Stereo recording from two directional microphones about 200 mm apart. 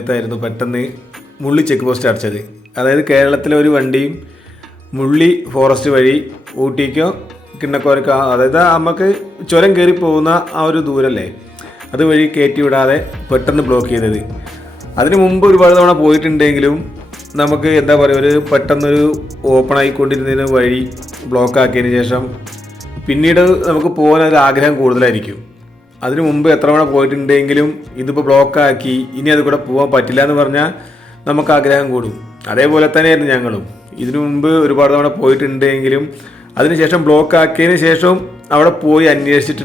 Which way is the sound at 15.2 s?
5° left (ahead or behind).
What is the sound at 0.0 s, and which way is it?
Speech, 5° left (ahead or behind).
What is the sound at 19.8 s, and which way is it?
A man's voice, centre (ahead or behind).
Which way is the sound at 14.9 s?
15° left (ahead or behind).